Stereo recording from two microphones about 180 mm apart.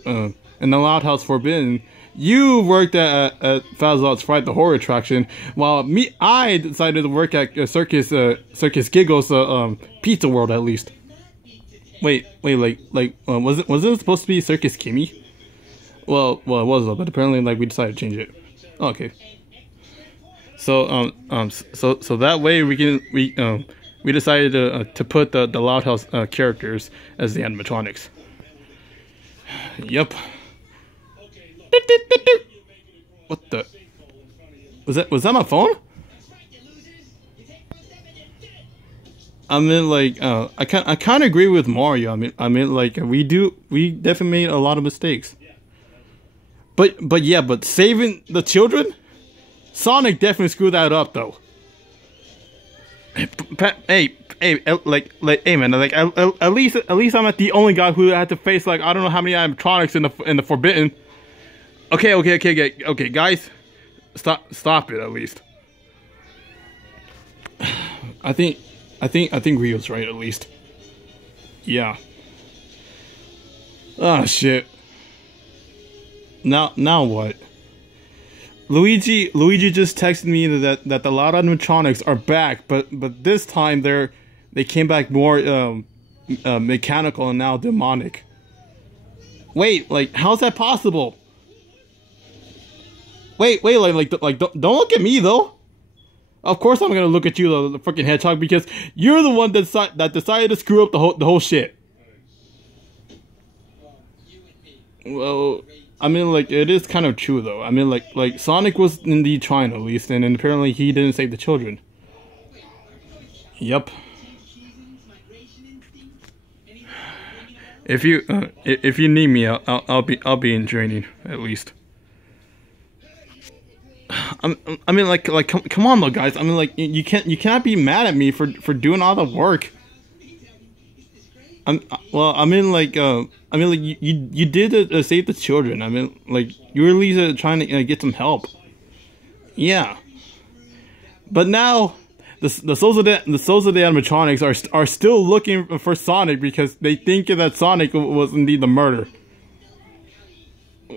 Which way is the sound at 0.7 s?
10° right (ahead or behind).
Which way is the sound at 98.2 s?
40° right (ahead or behind).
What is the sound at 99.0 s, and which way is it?
Speech, 5° right (ahead or behind).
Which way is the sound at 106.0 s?
55° right (ahead or behind).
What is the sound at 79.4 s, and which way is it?
Speech, 70° right (ahead or behind).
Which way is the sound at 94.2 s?
Centre (ahead or behind).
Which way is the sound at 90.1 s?
45° right (ahead or behind).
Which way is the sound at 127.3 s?
45° right (ahead or behind).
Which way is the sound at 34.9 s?
10° right (ahead or behind).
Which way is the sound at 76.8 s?
45° right (ahead or behind).